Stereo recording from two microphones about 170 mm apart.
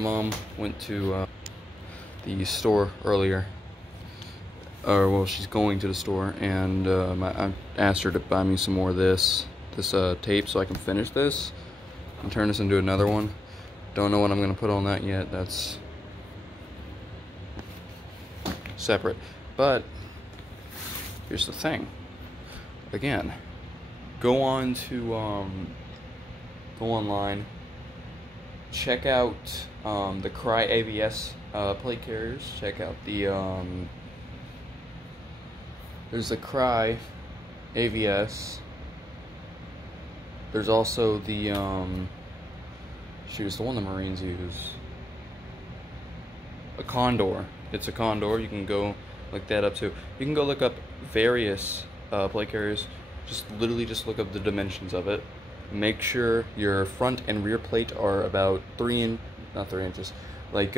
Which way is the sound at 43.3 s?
20° right (ahead or behind).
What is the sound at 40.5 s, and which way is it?
Speech, 20° right (ahead or behind).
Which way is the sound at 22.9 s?
Centre (ahead or behind).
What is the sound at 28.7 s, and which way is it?
Speech, 20° right (ahead or behind).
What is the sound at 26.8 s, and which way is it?
Speech, 20° right (ahead or behind).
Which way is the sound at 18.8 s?
Centre (ahead or behind).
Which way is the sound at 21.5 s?
5° right (ahead or behind).